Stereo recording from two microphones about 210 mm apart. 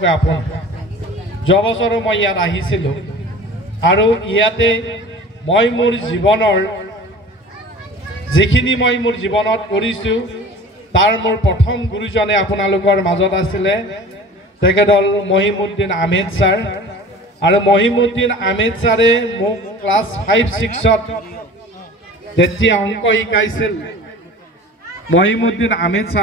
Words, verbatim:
আপন যোৱা বছৰো মই ইয়াত আহিছিলোঁ আৰু ইয়াতে মই মোৰ জীৱনৰ যিখিনি মই মোৰ জীৱনত কৰিছোঁ তাৰ মোৰ প্ৰথম গুৰুজনে আপোনালোকৰ মাজত আছিলে তেখেতল মহিমুদ্দিন আহমেদ ছাৰ আৰু মহিমুদ্দিন আহমেদ ছাৰে মোক ক্লাছ ফাইভ ছিক্সত যেতিয়া অংক শিকাইছিল মহিমুদ্দিন আহমেদ ছাৰ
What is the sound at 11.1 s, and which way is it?
A man's voice, 65° left (ahead or behind).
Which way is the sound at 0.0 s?
65° left (ahead or behind).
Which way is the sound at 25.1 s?
65° left (ahead or behind).